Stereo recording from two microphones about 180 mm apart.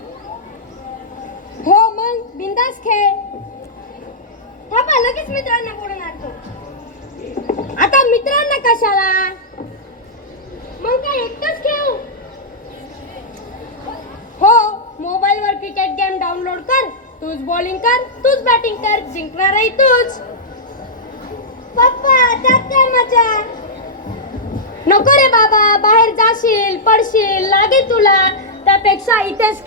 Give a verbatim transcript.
हो मग बिंदास खेळ. थांबा लगेच मित्रांना बोलून आणतो. आता मित्रांना कशाला, मग काय एकटाच खेळू. हो मोबाईल वर क्रिकेट गेम डाउनलोड कर, तूच बॉलिंग कर, तूच बॅटिंग कर, जिंकणारही तूच. पप्पा त्यात काय मजा. नको रे बाबा, बाहेर जाशील पडशील लागे तुला, त्यापेक्षा इथेच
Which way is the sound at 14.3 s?
45° left (ahead or behind).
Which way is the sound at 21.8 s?
50° left (ahead or behind).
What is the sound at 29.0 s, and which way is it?
A woman's voice, 10° right (ahead or behind).